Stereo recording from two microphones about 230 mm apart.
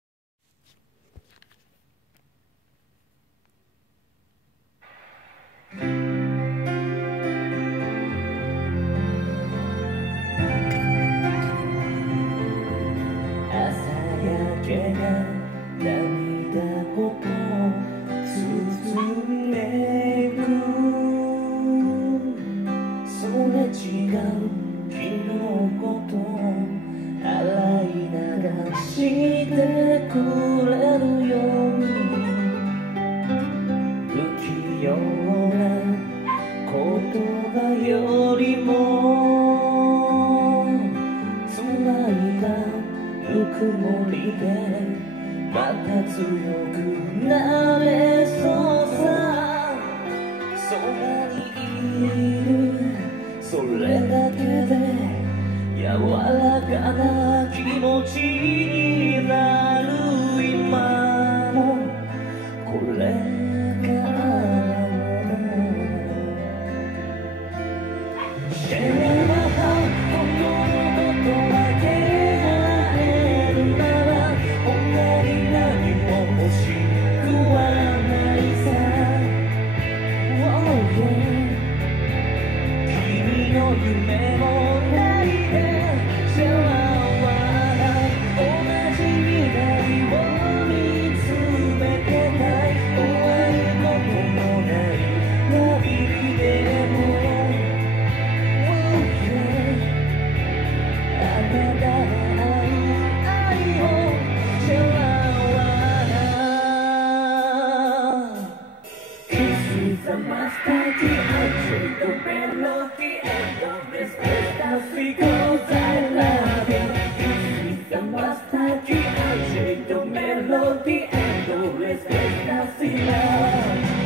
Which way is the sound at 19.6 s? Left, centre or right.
Right.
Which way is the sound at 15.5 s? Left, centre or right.
Right.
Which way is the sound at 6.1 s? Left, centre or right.
Right.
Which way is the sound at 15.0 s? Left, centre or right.
Right.